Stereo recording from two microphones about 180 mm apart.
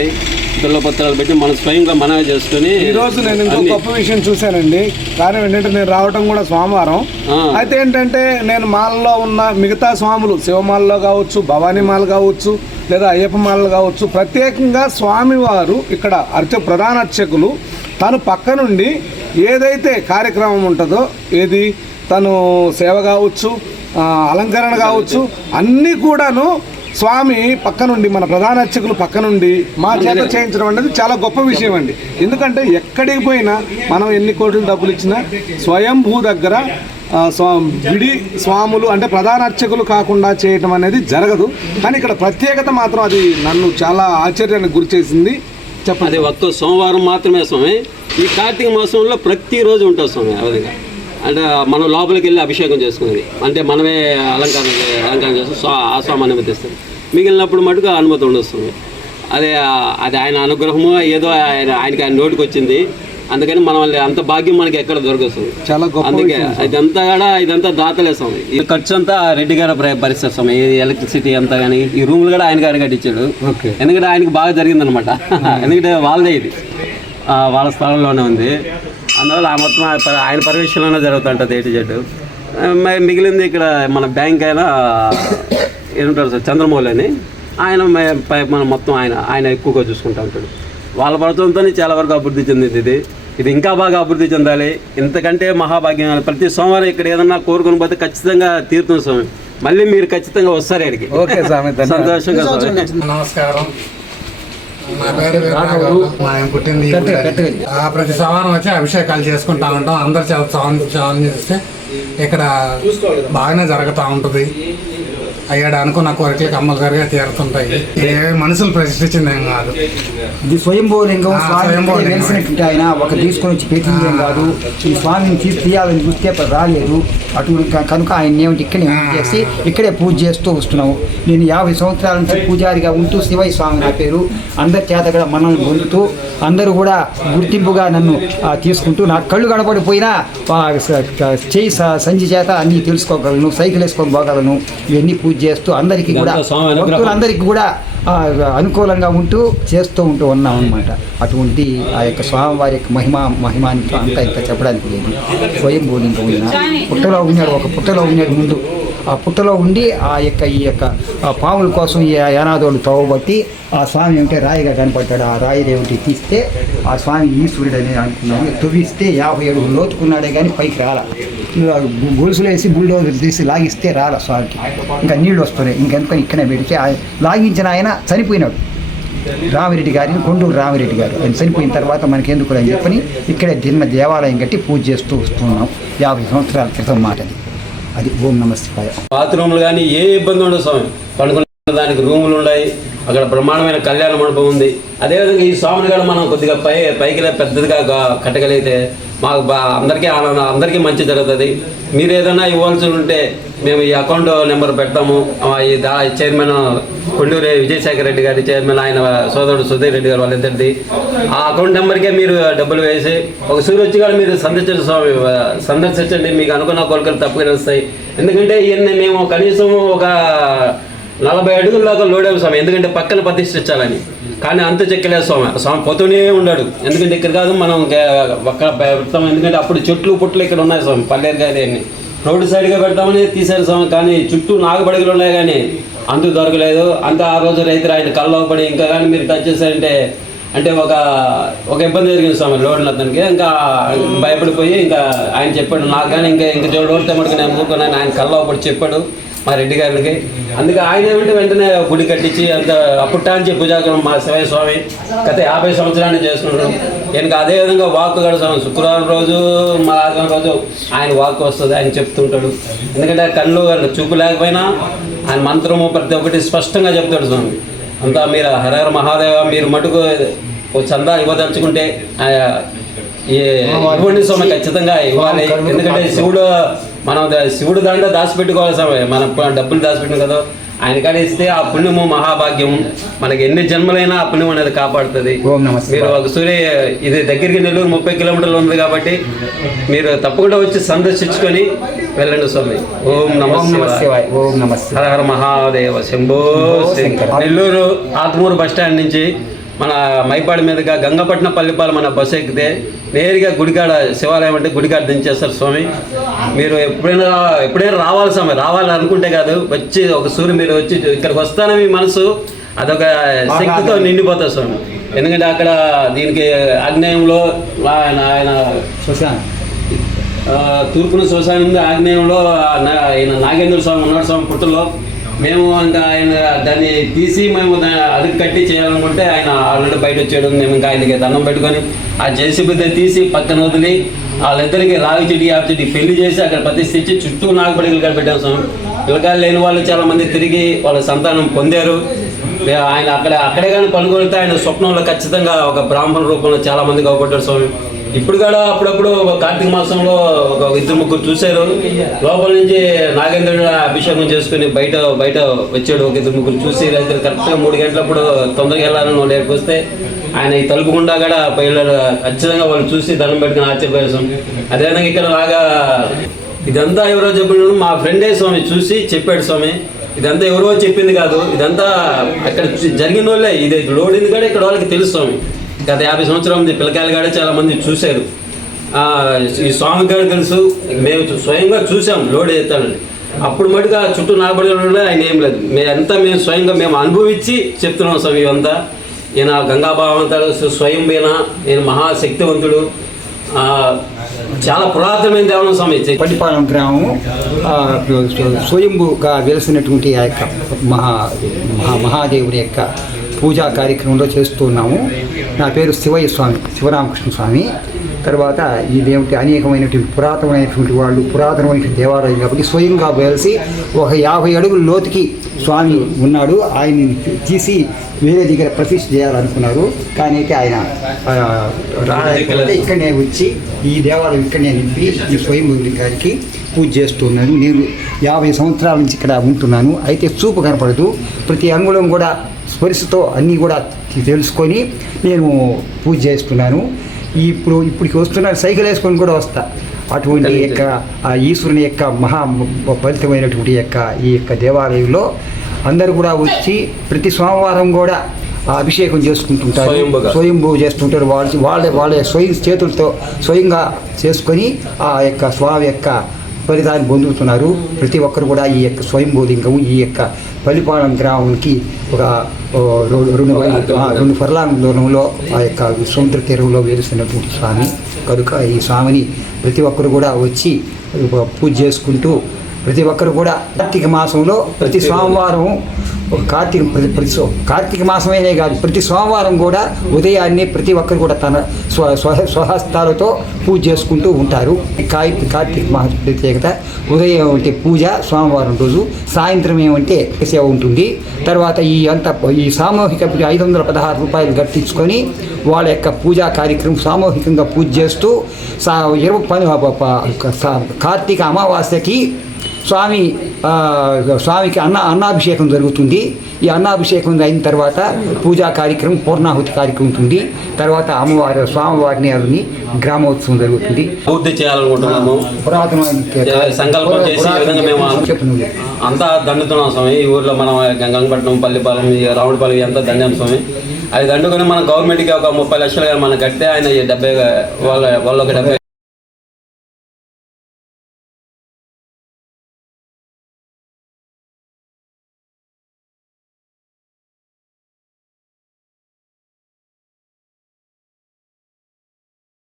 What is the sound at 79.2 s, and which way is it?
A man's voice, 5° right (ahead or behind).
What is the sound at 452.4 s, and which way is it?
Speech, 35° right (ahead or behind).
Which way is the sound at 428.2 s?
40° right (ahead or behind).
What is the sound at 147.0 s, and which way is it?
A man's voice, 5° right (ahead or behind).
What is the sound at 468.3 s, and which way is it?
Speech, 15° right (ahead or behind).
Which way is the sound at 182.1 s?
5° right (ahead or behind).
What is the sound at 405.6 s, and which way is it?
Speech, 10° right (ahead or behind).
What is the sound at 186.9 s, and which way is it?
Speech, centre (ahead or behind).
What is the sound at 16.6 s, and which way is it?
Speech, centre (ahead or behind).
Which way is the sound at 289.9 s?
5° left (ahead or behind).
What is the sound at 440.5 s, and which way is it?
A man's voice, 15° right (ahead or behind).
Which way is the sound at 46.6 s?
Centre (ahead or behind).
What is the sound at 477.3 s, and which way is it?
A man's voice, 10° right (ahead or behind).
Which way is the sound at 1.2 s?
35° right (ahead or behind).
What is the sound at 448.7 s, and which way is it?
Speech, 10° right (ahead or behind).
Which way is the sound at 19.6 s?
20° right (ahead or behind).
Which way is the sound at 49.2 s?
30° right (ahead or behind).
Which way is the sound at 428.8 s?
25° right (ahead or behind).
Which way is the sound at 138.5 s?
10° right (ahead or behind).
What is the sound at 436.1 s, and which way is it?
A man's voice, 20° right (ahead or behind).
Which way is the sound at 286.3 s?
5° left (ahead or behind).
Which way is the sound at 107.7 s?
15° right (ahead or behind).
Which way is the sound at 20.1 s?
Centre (ahead or behind).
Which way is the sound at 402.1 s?
5° right (ahead or behind).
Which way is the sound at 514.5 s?
Centre (ahead or behind).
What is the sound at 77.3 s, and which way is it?
A man's voice, 10° right (ahead or behind).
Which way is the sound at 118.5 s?
15° right (ahead or behind).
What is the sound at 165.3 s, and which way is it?
Speech, 40° left (ahead or behind).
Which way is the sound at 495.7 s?
5° right (ahead or behind).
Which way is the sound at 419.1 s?
10° left (ahead or behind).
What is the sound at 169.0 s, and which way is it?
Speech, 5° right (ahead or behind).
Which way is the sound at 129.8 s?
Centre (ahead or behind).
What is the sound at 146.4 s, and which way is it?
A man's voice, 40° left (ahead or behind).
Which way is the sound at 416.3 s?
40° left (ahead or behind).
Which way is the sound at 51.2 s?
30° right (ahead or behind).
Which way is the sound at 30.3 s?
15° right (ahead or behind).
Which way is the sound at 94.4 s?
5° right (ahead or behind).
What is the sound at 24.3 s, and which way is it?
A man's voice, centre (ahead or behind).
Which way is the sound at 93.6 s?
10° right (ahead or behind).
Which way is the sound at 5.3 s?
10° right (ahead or behind).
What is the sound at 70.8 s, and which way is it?
Speech, 25° right (ahead or behind).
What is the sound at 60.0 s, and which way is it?
Speech, 35° right (ahead or behind).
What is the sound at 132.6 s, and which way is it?
A man's voice, 5° right (ahead or behind).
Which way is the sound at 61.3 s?
35° right (ahead or behind).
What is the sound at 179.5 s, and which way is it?
Speech, 5° right (ahead or behind).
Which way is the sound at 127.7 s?
Centre (ahead or behind).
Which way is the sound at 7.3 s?
40° right (ahead or behind).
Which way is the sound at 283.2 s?
5° left (ahead or behind).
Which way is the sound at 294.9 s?
Centre (ahead or behind).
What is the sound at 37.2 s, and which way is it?
A man's voice, 20° right (ahead or behind).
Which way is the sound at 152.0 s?
Centre (ahead or behind).